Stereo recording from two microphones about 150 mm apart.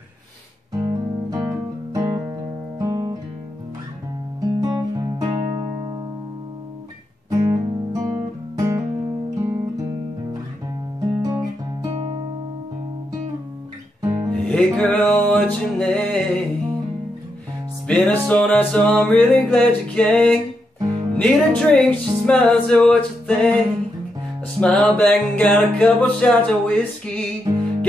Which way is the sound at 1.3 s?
25° right (ahead or behind).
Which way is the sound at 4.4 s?
25° right (ahead or behind).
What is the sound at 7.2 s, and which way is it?
Guitar, 20° right (ahead or behind).